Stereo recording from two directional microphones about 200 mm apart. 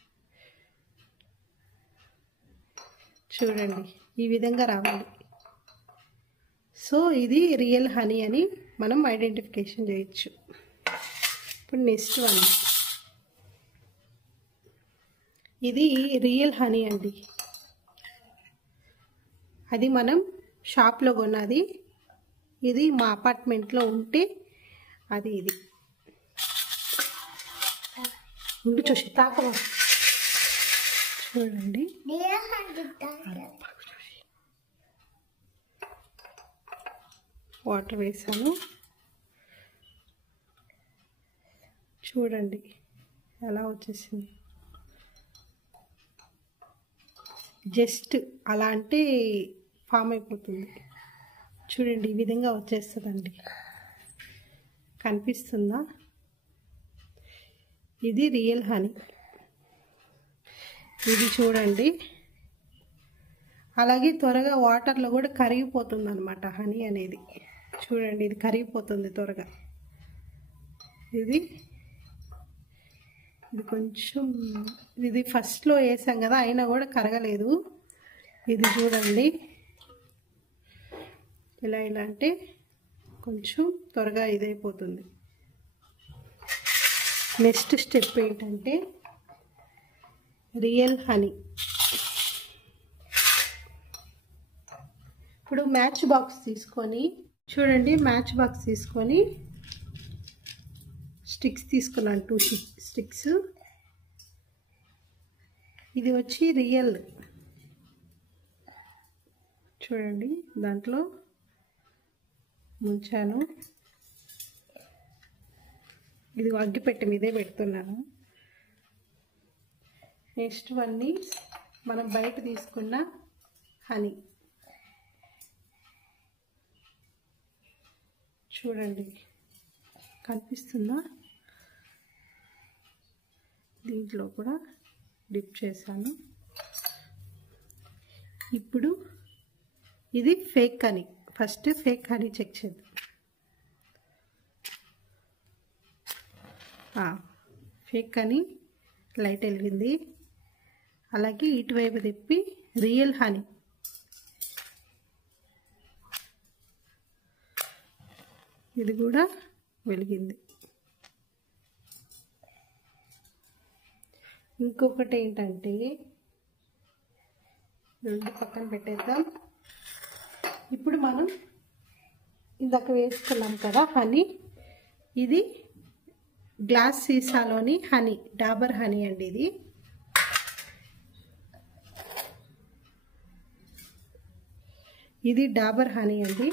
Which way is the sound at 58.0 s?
40° right (ahead or behind).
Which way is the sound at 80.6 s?
45° right (ahead or behind).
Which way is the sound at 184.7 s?
25° right (ahead or behind).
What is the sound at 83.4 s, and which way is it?
A woman's voice, 45° right (ahead or behind).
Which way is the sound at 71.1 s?
45° right (ahead or behind).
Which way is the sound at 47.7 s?
40° right (ahead or behind).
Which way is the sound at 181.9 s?
25° right (ahead or behind).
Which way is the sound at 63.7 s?
45° right (ahead or behind).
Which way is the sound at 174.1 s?
60° right (ahead or behind).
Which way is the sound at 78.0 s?
50° right (ahead or behind).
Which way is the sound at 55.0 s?
40° right (ahead or behind).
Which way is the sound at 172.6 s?
25° right (ahead or behind).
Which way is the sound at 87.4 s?
60° right (ahead or behind).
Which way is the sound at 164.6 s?
55° right (ahead or behind).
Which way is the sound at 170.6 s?
65° right (ahead or behind).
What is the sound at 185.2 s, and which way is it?
A woman's voice, 50° right (ahead or behind).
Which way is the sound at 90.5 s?
30° right (ahead or behind).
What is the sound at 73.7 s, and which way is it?
A woman's voice, 45° right (ahead or behind).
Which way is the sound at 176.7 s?
55° right (ahead or behind).